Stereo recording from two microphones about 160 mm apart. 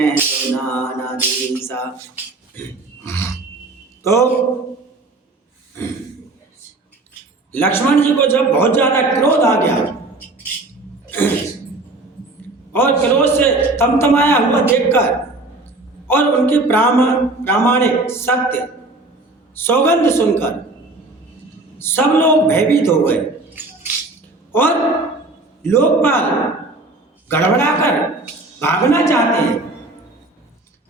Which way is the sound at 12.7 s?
15° left (ahead or behind).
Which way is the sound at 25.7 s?
15° left (ahead or behind).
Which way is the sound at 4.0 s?
15° left (ahead or behind).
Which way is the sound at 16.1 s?
15° left (ahead or behind).